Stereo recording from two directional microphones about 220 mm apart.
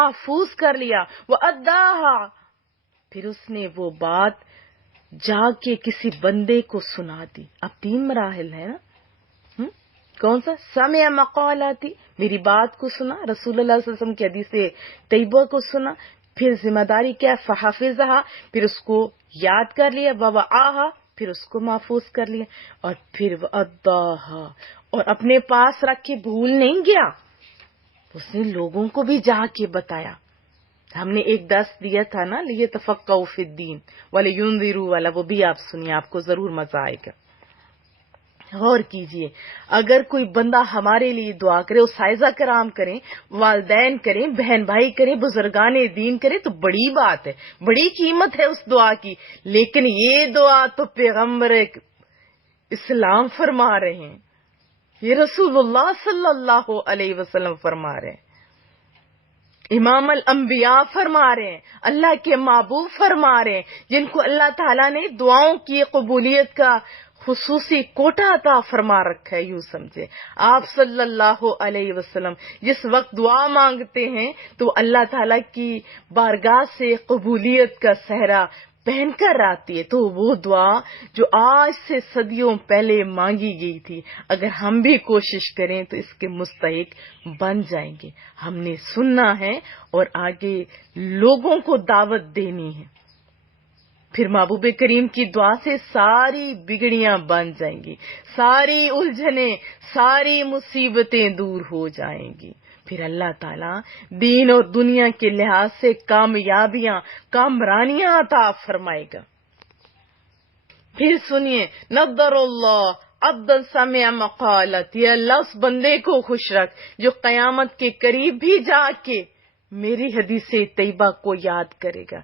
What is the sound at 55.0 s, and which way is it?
Speech, 10° right (ahead or behind).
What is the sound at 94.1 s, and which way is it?
A woman's voice, 15° right (ahead or behind).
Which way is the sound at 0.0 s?
15° right (ahead or behind).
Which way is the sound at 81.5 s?
15° right (ahead or behind).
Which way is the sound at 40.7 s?
15° right (ahead or behind).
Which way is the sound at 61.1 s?
10° right (ahead or behind).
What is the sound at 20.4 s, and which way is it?
Speech, 20° right (ahead or behind).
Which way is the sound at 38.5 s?
15° right (ahead or behind).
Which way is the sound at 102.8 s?
15° right (ahead or behind).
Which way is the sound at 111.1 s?
20° right (ahead or behind).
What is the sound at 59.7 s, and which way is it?
Speech, 15° right (ahead or behind).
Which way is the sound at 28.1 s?
15° right (ahead or behind).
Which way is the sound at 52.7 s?
15° right (ahead or behind).